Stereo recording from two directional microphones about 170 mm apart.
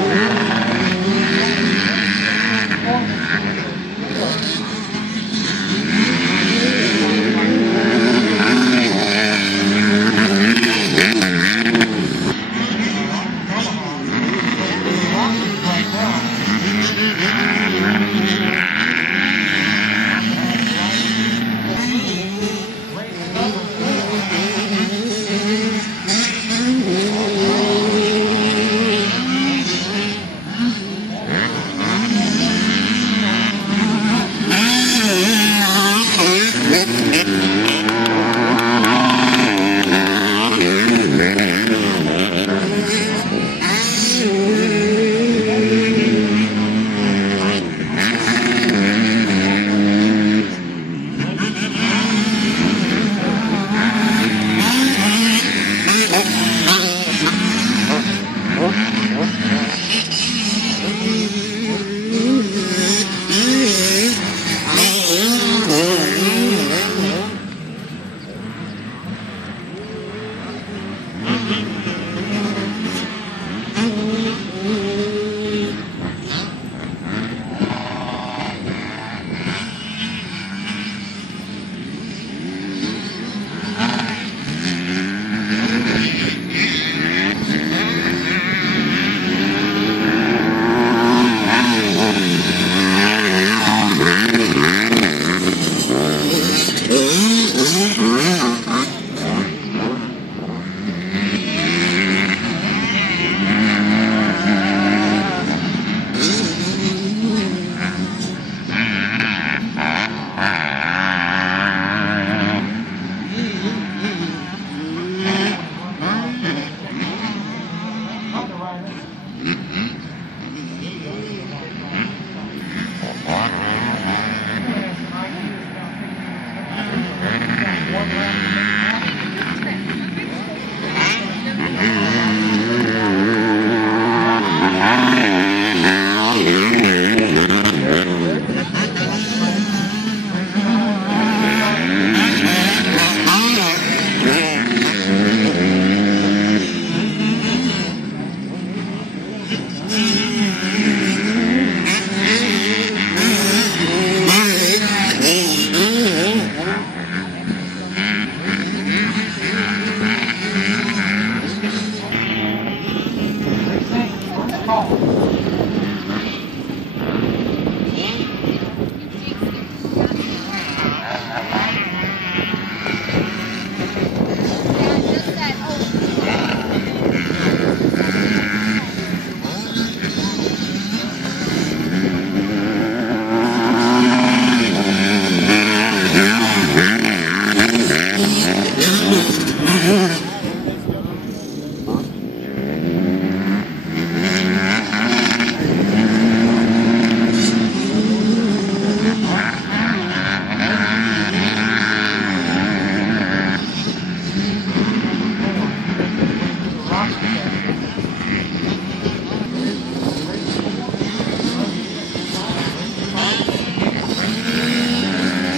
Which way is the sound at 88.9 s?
70° right (ahead or behind).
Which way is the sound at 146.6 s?
40° left (ahead or behind).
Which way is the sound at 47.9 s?
60° right (ahead or behind).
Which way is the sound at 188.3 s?
60° left (ahead or behind).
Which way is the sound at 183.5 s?
5° right (ahead or behind).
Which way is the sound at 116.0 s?
50° left (ahead or behind).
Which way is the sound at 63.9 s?
60° right (ahead or behind).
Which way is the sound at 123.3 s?
45° left (ahead or behind).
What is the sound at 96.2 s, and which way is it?
Vehicle, 60° left (ahead or behind).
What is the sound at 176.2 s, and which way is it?
Vehicle, centre (ahead or behind).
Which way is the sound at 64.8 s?
40° right (ahead or behind).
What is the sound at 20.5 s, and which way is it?
Vehicle, 60° left (ahead or behind).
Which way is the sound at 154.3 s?
55° right (ahead or behind).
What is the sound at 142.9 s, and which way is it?
Vehicle, 15° right (ahead or behind).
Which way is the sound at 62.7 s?
50° right (ahead or behind).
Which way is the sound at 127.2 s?
60° left (ahead or behind).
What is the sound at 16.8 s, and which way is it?
Vehicle, 25° left (ahead or behind).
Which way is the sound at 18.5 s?
5° right (ahead or behind).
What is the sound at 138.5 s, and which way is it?
Vehicle, 20° left (ahead or behind).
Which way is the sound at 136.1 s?
25° right (ahead or behind).